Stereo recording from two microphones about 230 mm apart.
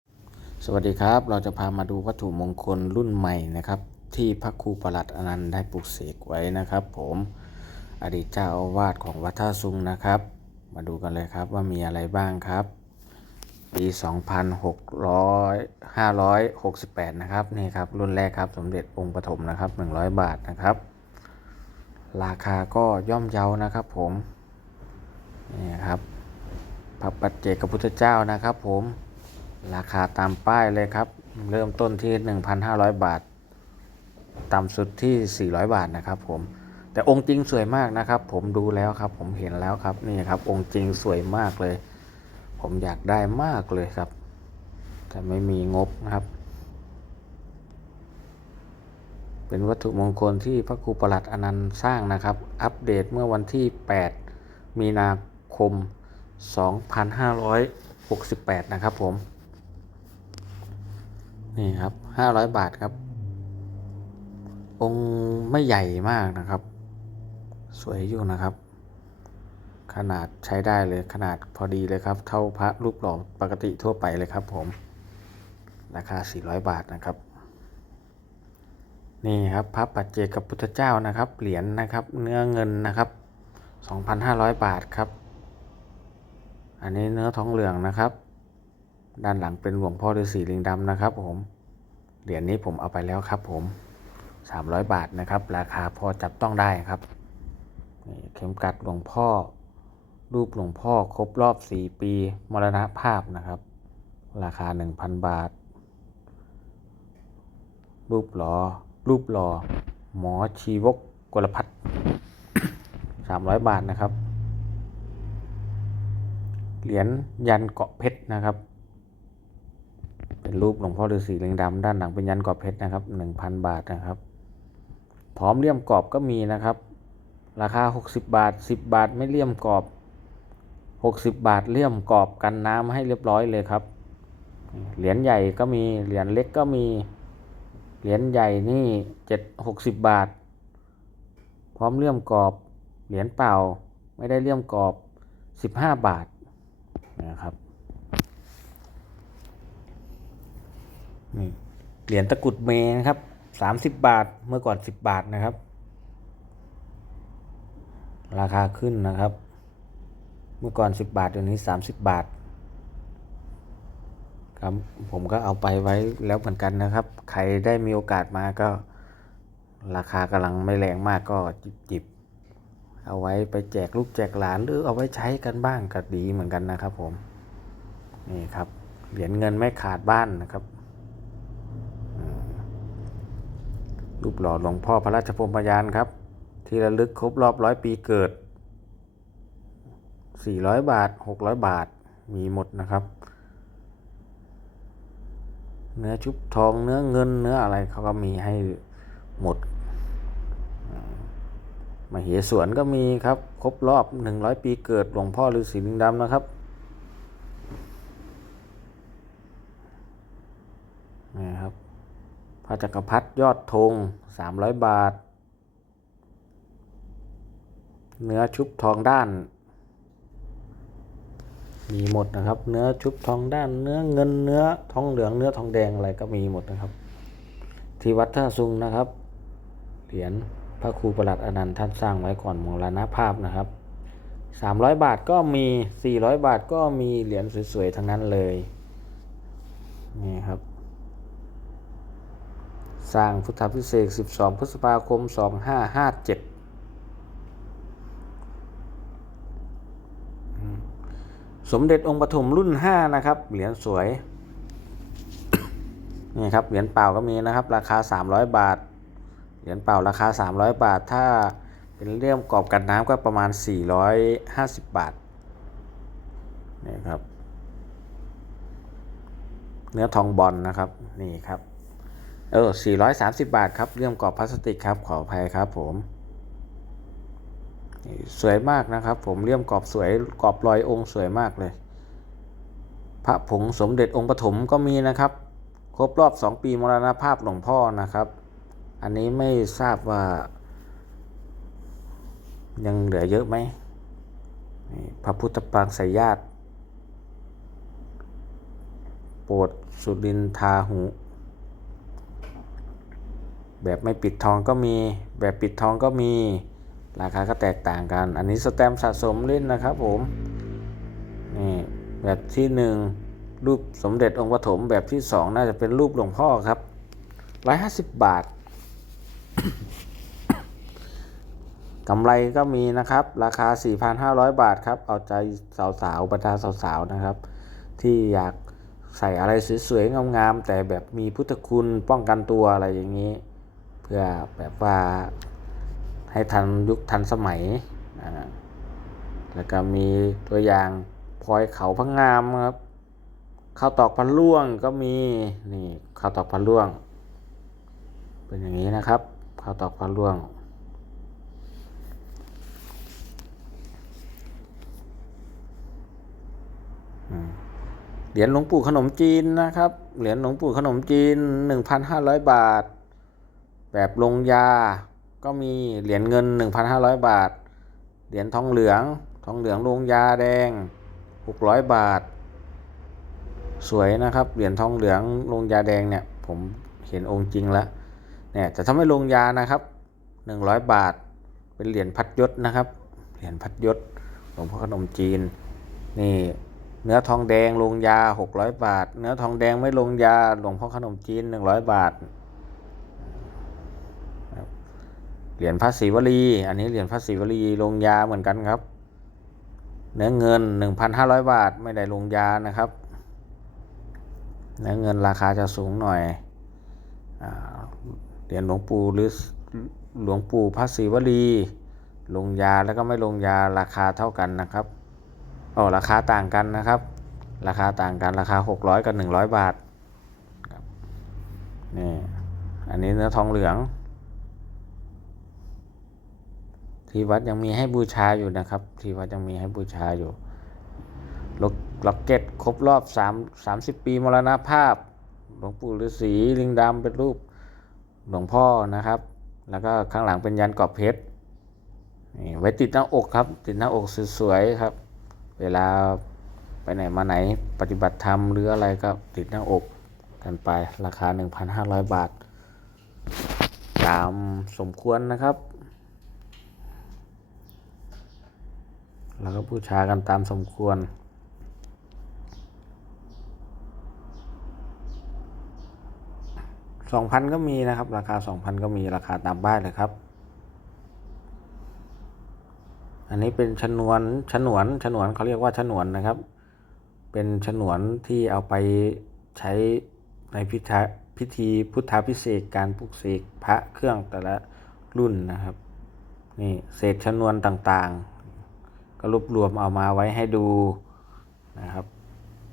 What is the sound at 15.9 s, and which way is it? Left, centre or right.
Speech, centre.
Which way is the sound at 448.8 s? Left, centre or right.
Centre.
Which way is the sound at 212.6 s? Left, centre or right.
Centre.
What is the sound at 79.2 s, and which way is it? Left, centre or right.
Speech, centre.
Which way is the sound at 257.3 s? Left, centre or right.
Centre.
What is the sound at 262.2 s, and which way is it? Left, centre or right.
Speech, centre.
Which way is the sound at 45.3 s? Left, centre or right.
Centre.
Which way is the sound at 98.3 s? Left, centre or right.
Centre.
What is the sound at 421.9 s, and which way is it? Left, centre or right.
Speech, centre.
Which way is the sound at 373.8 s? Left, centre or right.
Centre.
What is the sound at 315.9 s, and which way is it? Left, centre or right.
Speech, centre.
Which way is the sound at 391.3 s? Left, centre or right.
Centre.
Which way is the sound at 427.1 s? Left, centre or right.
Centre.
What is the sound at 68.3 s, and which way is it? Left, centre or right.
Speech, centre.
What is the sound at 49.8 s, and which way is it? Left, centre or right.
Speech, centre.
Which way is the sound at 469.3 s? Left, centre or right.
Centre.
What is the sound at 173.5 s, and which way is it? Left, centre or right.
Speech, centre.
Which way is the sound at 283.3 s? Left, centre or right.
Centre.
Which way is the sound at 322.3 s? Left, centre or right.
Centre.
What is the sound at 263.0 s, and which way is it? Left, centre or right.
Speech, centre.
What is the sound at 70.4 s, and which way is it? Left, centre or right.
Speech, centre.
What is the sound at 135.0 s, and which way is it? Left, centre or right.
Speech, centre.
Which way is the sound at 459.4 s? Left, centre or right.
Centre.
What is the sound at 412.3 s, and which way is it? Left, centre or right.
Speech, centre.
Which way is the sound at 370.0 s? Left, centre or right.
Centre.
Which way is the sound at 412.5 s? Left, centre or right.
Centre.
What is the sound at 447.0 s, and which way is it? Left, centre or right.
A man's voice, centre.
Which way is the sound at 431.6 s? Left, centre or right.
Centre.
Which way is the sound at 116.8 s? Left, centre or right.
Centre.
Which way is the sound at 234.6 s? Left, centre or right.
Centre.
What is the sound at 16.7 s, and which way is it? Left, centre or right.
Speech, centre.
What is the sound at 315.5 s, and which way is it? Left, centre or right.
Speech, centre.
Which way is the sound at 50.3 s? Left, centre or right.
Centre.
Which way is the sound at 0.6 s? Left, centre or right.
Centre.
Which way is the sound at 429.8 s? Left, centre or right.
Centre.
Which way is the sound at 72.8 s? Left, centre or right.
Centre.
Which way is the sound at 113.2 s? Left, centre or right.
Centre.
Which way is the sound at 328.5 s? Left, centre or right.
Centre.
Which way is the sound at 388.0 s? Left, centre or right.
Centre.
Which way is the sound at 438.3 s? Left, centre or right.
Centre.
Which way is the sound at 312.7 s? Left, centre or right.
Centre.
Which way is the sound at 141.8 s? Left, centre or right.
Centre.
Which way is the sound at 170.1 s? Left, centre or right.
Centre.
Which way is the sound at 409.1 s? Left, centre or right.
Centre.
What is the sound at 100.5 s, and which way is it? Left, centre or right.
Speech, centre.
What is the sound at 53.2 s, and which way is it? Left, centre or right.
Speech, centre.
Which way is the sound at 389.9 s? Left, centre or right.
Centre.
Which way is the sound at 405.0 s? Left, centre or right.
Centre.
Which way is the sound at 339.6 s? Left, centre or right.
Centre.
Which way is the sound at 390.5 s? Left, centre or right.
Centre.